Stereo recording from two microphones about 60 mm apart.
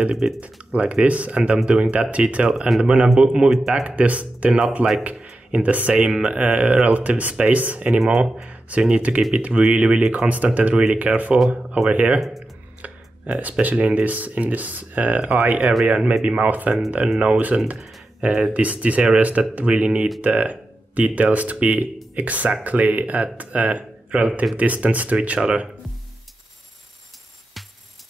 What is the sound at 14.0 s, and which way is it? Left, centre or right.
Speech, right.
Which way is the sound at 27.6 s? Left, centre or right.
Centre.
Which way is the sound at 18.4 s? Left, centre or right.
Right.